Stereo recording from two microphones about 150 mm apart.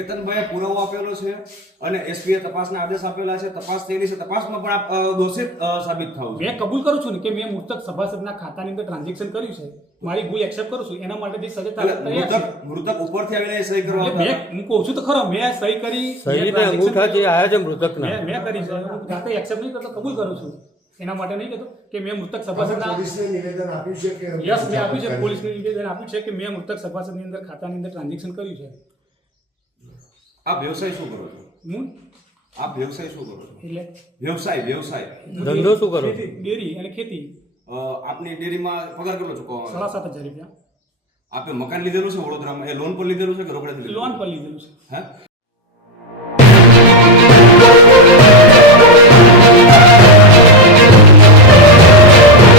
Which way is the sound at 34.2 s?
90° right.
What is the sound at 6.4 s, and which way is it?
A man's voice, 5° right (ahead or behind).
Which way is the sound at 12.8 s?
90° right.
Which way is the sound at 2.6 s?
90° right.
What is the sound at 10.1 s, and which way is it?
A man's voice, 5° right (ahead or behind).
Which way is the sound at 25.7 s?
5° right (ahead or behind).